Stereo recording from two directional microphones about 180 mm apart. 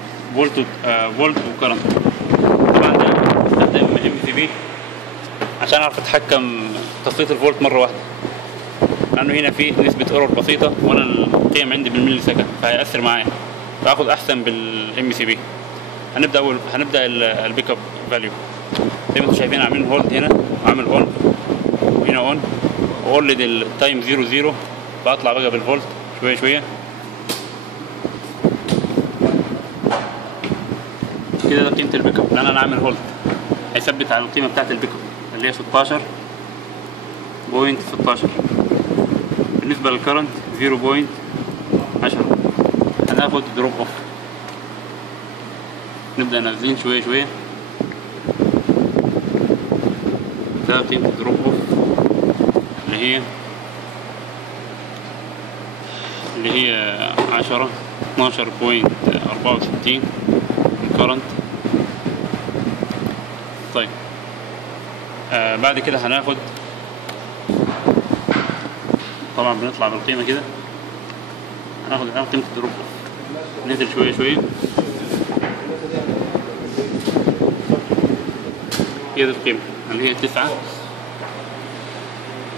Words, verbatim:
فولت فولت وكرنت. طبعا ده بستخدم ام في بي عشان اعرف اتحكم تسليط الفولت مره واحده، لانه هنا في نسبه ايرور بسيطه وانا القيم عندي بالملي سكند فهيأثر معايا، فاخد احسن بالام سي بي. هنبدا أول هنبدا البيك اب فاليو زي ما انتم شايفين، عاملين هولد هنا وعامل اون وهنا اون، واولد التايم زيرو زيرو، بطلع بقى بالفولت شويه شويه كده. ده قيمه البيك اب لان انا عامل هولد، هيثبت على القيمه بتاعت البيك اب اللي هي ستاشر بوينت ستاشر. بالنسبه للكرنت زيرو بوينت عشرة. هناخد دروب اوف، نبدا نازلين شويه شويه. ده قيمه الدروب اوف اللي هي اللي هي عشرة اتناشر بوينت اربعة وستين الكرنت. طيب آه بعد كده هناخد طبعا بنطلع بالقيمه كده، هناخد الان قيمه الدروب اوف، ننزل شويه شويه كده القيمه اللي هي تسعة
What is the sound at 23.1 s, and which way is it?
Speech, 50° right (ahead or behind).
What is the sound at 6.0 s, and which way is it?
Speech, 55° right (ahead or behind).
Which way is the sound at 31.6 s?
25° right (ahead or behind).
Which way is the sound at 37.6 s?
15° right (ahead or behind).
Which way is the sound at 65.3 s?
45° right (ahead or behind).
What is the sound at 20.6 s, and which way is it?
Speech, 45° right (ahead or behind).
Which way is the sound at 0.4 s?
50° left (ahead or behind).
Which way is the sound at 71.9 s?
20° right (ahead or behind).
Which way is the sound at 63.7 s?
35° right (ahead or behind).